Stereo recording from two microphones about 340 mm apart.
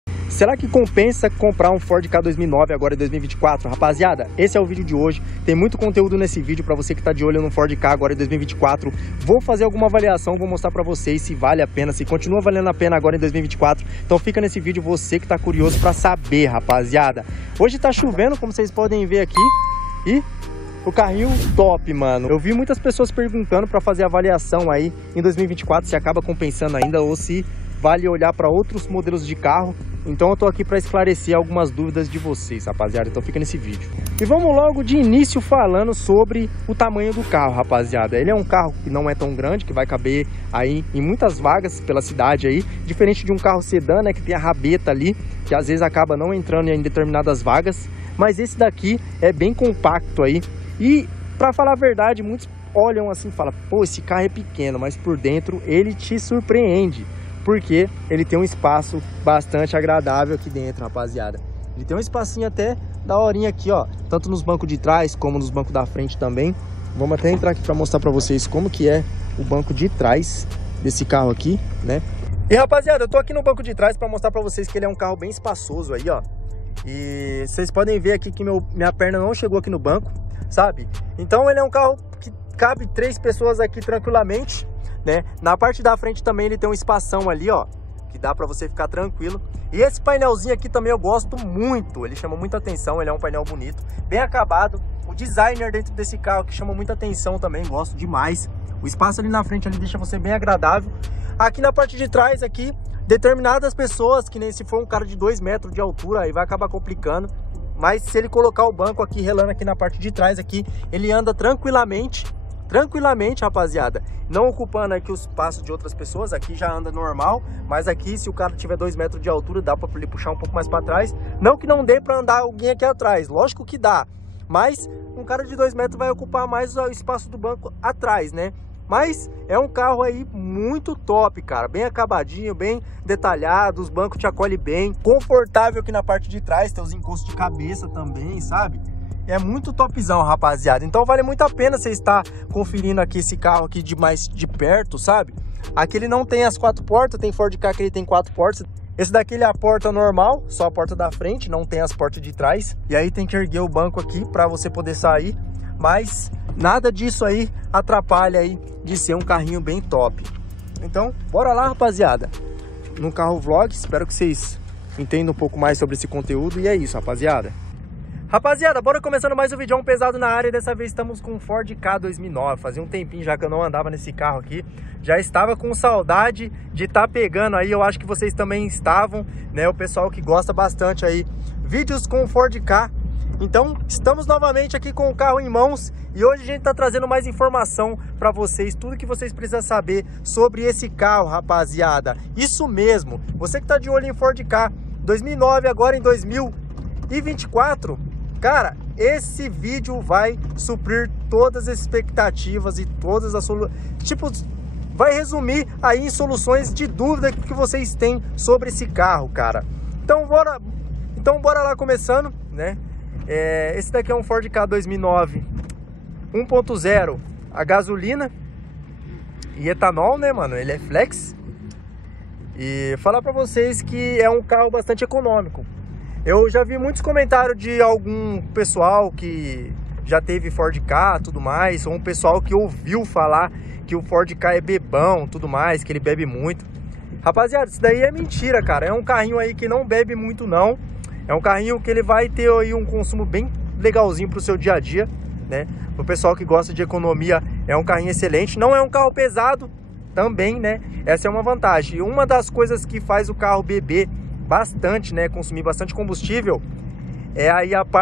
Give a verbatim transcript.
Será que compensa comprar um Ford Ka dois mil e nove agora em dois mil e vinte e quatro? Rapaziada, esse é o vídeo de hoje. Tem muito conteúdo nesse vídeo para você que está de olho no Ford Ka agora em dois mil e vinte e quatro. Vou fazer alguma avaliação, vou mostrar para vocês se vale a pena, se continua valendo a pena agora em dois mil e vinte e quatro. Então fica nesse vídeo você que está curioso para saber, rapaziada. Hoje está chovendo, como vocês podem ver aqui, e o carrinho top, mano. Eu vi muitas pessoas perguntando para fazer avaliação aí em dois mil e vinte e quatro se acaba compensando ainda ou se vale olhar para outros modelos de carro. Então eu tô aqui para esclarecer algumas dúvidas de vocês, rapaziada. Então fica nesse vídeo. E vamos logo de início falando sobre o tamanho do carro, rapaziada. Ele é um carro que não é tão grande, que vai caber aí em muitas vagas pela cidade aí. Diferente de um carro sedã, né, que tem a rabeta ali, que às vezes acaba não entrando em determinadas vagas. Mas esse daqui é bem compacto aí. E para falar a verdade, muitos olham assim e falam, pô, esse carro é pequeno, mas por dentro ele te surpreende. Porque ele tem um espaço bastante agradável aqui dentro, rapaziada. Ele tem um espacinho até daorinha aqui, ó. Tanto nos bancos de trás como nos bancos da frente também. Vamos até entrar aqui para mostrar para vocês como que é o banco de trás desse carro aqui, né? E rapaziada, eu tô aqui no banco de trás para mostrar para vocês que ele é um carro bem espaçoso aí, ó. E vocês podem ver aqui que meu, minha perna não chegou aqui no banco, sabe? Então ele é um carro que cabe três pessoas aqui tranquilamente, né? Na parte da frente também ele tem um espação ali, ó, que dá pra você ficar tranquilo. E esse painelzinho aqui também eu gosto muito, ele chama muita atenção, ele é um painel bonito, bem acabado. O designer dentro desse carro que chama muita atenção também, gosto demais. O espaço ali na frente ali deixa você bem agradável. Aqui na parte de trás aqui, determinadas pessoas, que nem se for um cara de dois metros de altura, aí vai acabar complicando. Mas se ele colocar o banco aqui, relando aqui na parte de trás aqui, ele anda tranquilamente. Tranquilamente, rapaziada, não ocupando aqui o espaço de outras pessoas. Aqui já anda normal, mas aqui se o cara tiver dois metros de altura, dá para ele puxar um pouco mais para trás. Não que não dê para andar alguém aqui atrás, lógico que dá, mas um cara de dois metros vai ocupar mais o espaço do banco atrás, né? Mas é um carro aí muito top, cara, bem acabadinho, bem detalhado, os bancos te acolhem bem, confortável aqui na parte de trás, tem os encostos de cabeça também, sabe? É muito topzão, rapaziada. Então vale muito a pena você estar conferindo aqui esse carro aqui de mais de perto, sabe? Aqui ele não tem as quatro portas, tem Ford Ka que ele tem quatro portas. Esse daqui ele é a porta normal, só a porta da frente, não tem as portas de trás. E aí tem que erguer o banco aqui para você poder sair. Mas nada disso aí atrapalha aí de ser um carrinho bem top. Então bora lá, rapaziada, no carro vlog. Espero que vocês entendam um pouco mais sobre esse conteúdo. E é isso, rapaziada. Rapaziada, bora começando mais um vídeo pesado na área. Dessa vez estamos com o Ford Ka dois mil e nove. Fazia um tempinho já que eu não andava nesse carro aqui. Já estava com saudade de estar tá pegando aí. Eu acho que vocês também estavam, né? O pessoal que gosta bastante aí, vídeos com o Ford Ka. Então, estamos novamente aqui com o carro em mãos. E hoje a gente tá trazendo mais informação para vocês. Tudo que vocês precisam saber sobre esse carro, rapaziada. Isso mesmo. Você que tá de olho em Ford Ka dois mil e nove, agora em dois mil e vinte e quatro... Cara, esse vídeo vai suprir todas as expectativas e todas as soluções. Tipo, vai resumir aí em soluções de dúvida que vocês têm sobre esse carro, cara. Então bora, então bora lá começando, né? É, esse daqui é um Ford Ka dois mil e nove um ponto zero a gasolina e etanol, né, mano? Ele é flex. E falar pra vocês que é um carro bastante econômico. Eu já vi muitos comentários de algum pessoal que já teve Ford Ka, tudo mais, ou um pessoal que ouviu falar que o Ford Ka é bebão, tudo mais, que ele bebe muito. Rapaziada, isso daí é mentira, cara. É um carrinho aí que não bebe muito, não. É um carrinho que ele vai ter aí um consumo bem legalzinho pro seu dia a dia, né? O pessoal que gosta de economia, é um carrinho excelente. Não é um carro pesado também, né? Essa é uma vantagem. E uma das coisas que faz o carro beber bastante, né, consumir bastante combustível, é aí a parte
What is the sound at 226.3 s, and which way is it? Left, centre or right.
Speech, centre.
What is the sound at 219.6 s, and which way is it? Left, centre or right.
Speech, centre.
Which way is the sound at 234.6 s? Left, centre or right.
Centre.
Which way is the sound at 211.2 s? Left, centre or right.
Centre.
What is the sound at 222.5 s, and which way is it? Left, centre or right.
Speech, centre.